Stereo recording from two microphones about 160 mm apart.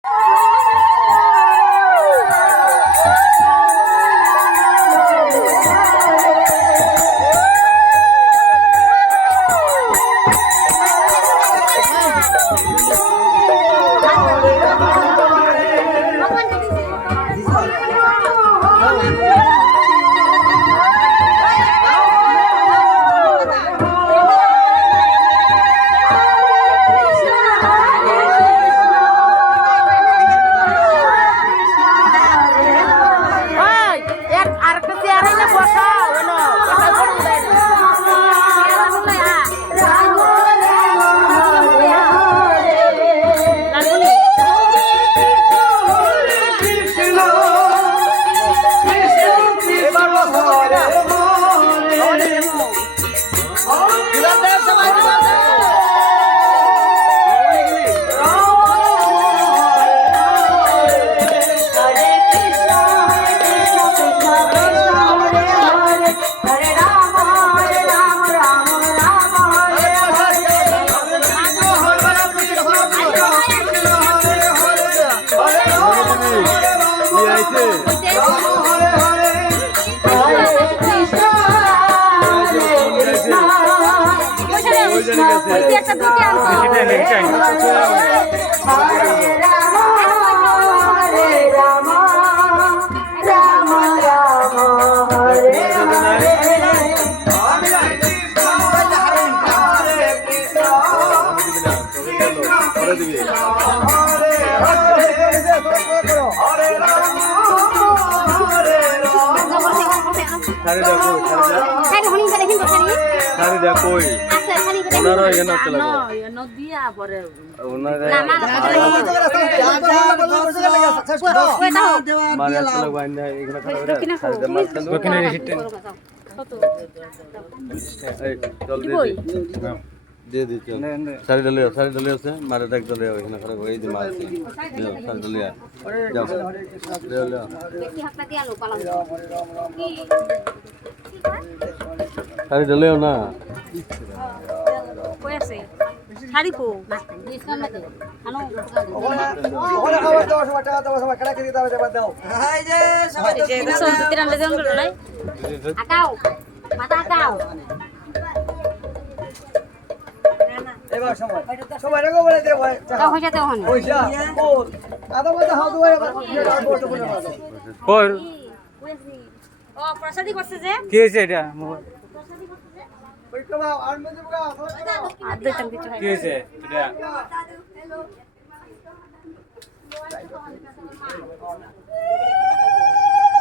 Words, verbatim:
দিয়ে দিচ্ছ সারি ডালিয়া সারি ডালিয়া আছে মারে ডাক ডালিয়া ওইখানে খারাপ এই যে মাছ সারি ডালিয়া যাও ডালিয়া সারি ডালিয়া না কই আছে শাড়ি কো হ্যালো ওরে খাবার দাও সবাই টাকা দাও সবাই কাটা করে দাও দাও এই যে সবাই যে সব তিরান লেজন করে নাই আকাও মাথা আকাও এবার সময় সবাই রাগো বলে দে ভাই দাও হইছে তো হন পয়সা ও আদা মধ্যে হাত ধোয়া এবার বড় বড় মাছ কই কইছি ও প্রসাদী করছে যে কি হইছে এটা প্রসাদী করছে যে ওই কবা আর মধ্যে বগা আর দে তম কিছু কি হইছে এটা হ্যালো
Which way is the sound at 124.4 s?
10° right (ahead or behind).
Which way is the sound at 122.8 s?
5° right (ahead or behind).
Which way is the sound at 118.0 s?
Centre (ahead or behind).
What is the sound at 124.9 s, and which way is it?
Speech, 25° left (ahead or behind).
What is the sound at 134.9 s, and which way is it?
Speech, 45° left (ahead or behind).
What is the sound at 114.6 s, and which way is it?
Jingle bell, centre (ahead or behind).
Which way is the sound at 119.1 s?
20° left (ahead or behind).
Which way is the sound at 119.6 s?
40° left (ahead or behind).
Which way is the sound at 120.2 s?
20° left (ahead or behind).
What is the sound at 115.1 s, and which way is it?
Speech, 10° right (ahead or behind).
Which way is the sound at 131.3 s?
70° left (ahead or behind).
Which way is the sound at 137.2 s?
30° left (ahead or behind).